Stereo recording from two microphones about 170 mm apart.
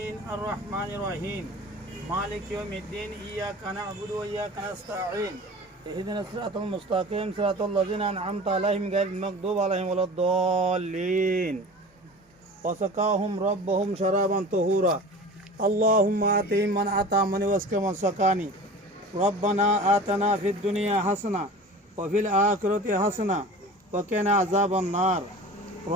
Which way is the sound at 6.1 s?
25° right (ahead or behind).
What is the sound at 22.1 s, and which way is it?
Speech, 45° right (ahead or behind).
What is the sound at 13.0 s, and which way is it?
Speech, 40° right (ahead or behind).